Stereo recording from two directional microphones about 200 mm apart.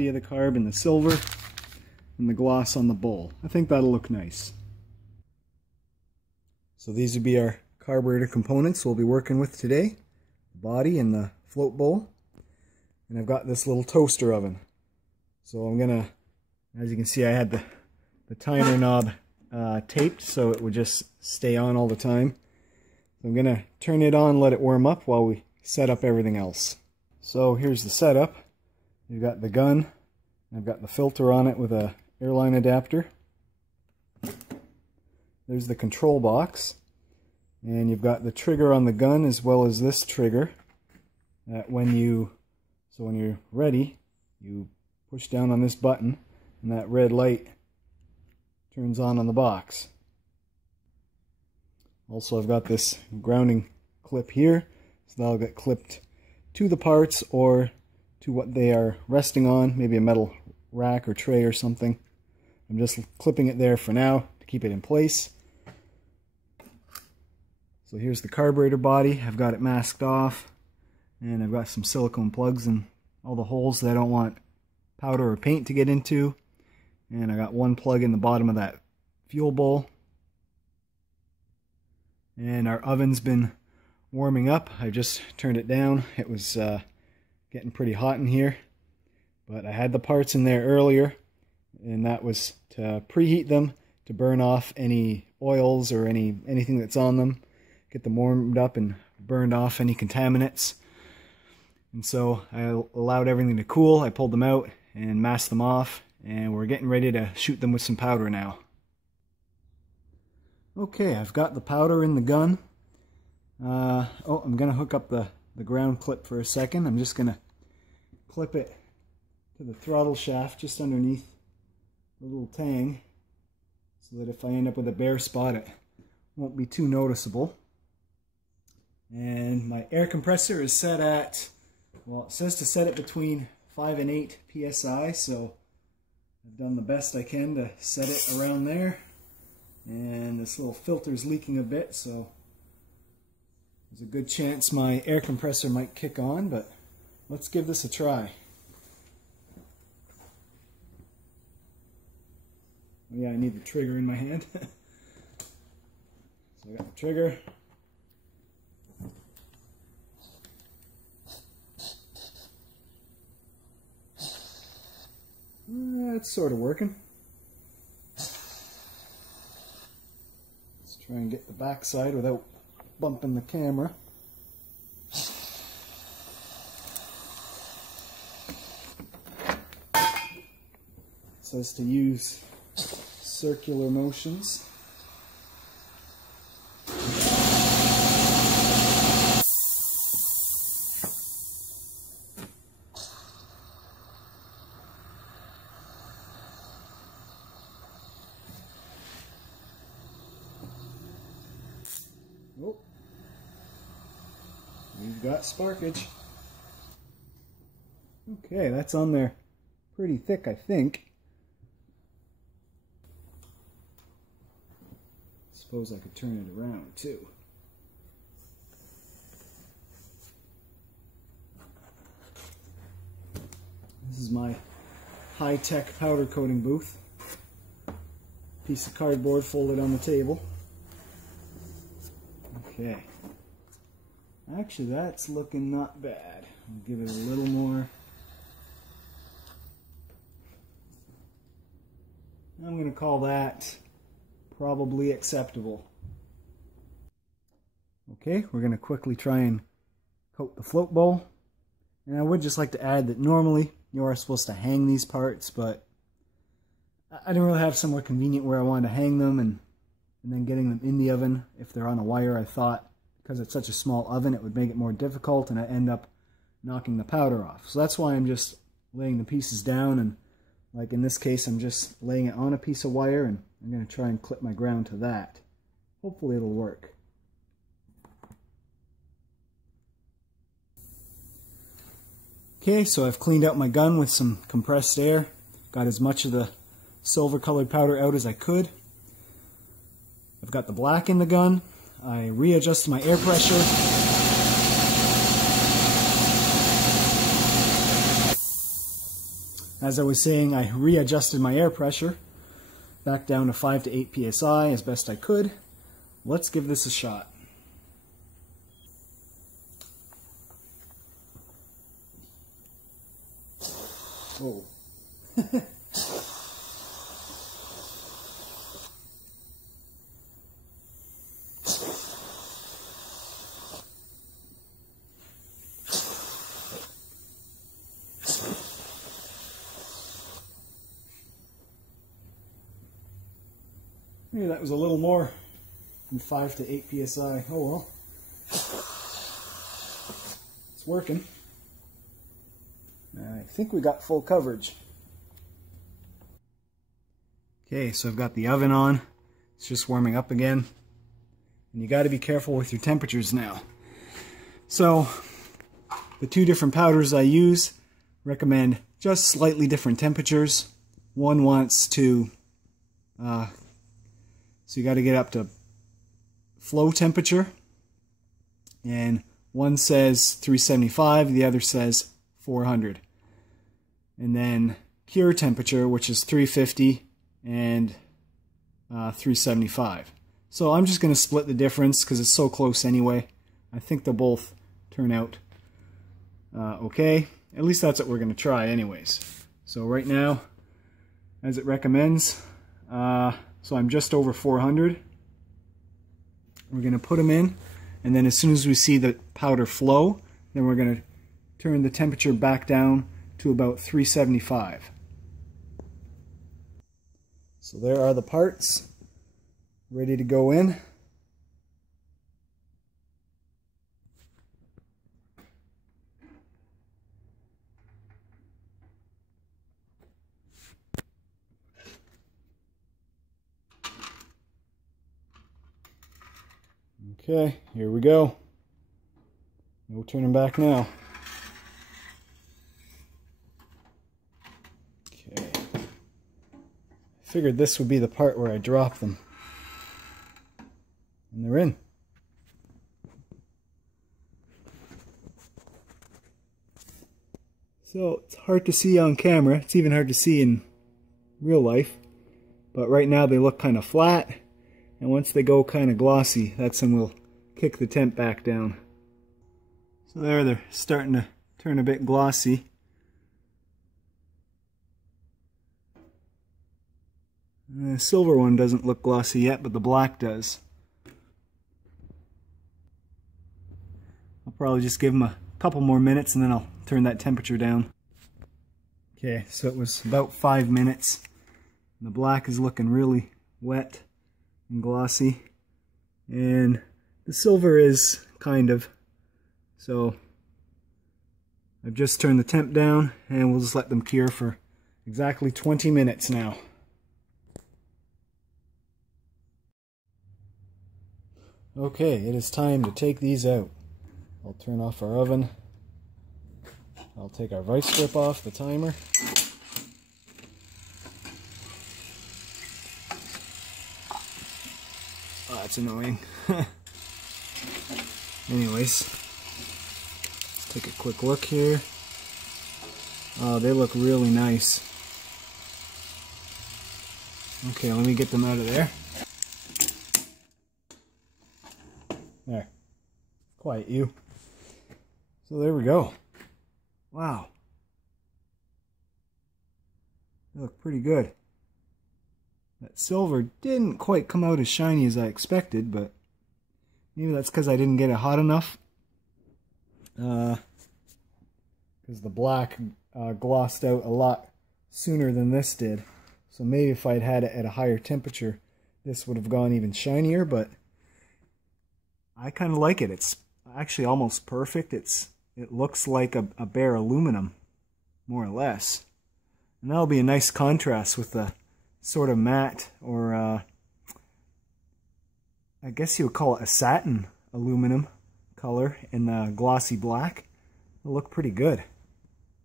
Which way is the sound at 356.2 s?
Centre (ahead or behind).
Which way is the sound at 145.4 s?
25° left (ahead or behind).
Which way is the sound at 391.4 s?
Centre (ahead or behind).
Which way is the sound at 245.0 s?
30° left (ahead or behind).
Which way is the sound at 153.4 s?
40° left (ahead or behind).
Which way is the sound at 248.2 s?
5° left (ahead or behind).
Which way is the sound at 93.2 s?
Centre (ahead or behind).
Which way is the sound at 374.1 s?
Centre (ahead or behind).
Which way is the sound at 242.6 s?
35° left (ahead or behind).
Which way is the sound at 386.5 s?
5° right (ahead or behind).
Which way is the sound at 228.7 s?
30° left (ahead or behind).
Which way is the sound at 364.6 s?
Centre (ahead or behind).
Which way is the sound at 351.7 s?
5° left (ahead or behind).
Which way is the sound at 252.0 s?
15° left (ahead or behind).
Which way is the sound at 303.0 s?
25° left (ahead or behind).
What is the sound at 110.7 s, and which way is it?
Speech, 20° left (ahead or behind).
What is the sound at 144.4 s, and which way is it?
Speech, 45° left (ahead or behind).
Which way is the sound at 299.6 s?
20° left (ahead or behind).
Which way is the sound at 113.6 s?
25° left (ahead or behind).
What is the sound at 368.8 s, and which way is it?
Speech, centre (ahead or behind).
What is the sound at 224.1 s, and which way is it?
Speech, 30° left (ahead or behind).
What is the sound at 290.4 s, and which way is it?
Speech, 30° left (ahead or behind).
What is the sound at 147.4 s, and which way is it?
Speech, 25° left (ahead or behind).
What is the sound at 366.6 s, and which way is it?
Speech, centre (ahead or behind).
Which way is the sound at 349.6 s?
Centre (ahead or behind).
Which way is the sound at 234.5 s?
35° left (ahead or behind).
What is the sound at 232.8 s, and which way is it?
Speech, 35° left (ahead or behind).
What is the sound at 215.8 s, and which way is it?
Speech, 30° left (ahead or behind).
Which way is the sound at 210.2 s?
10° left (ahead or behind).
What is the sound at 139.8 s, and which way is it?
Speech, 45° left (ahead or behind).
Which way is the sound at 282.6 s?
25° left (ahead or behind).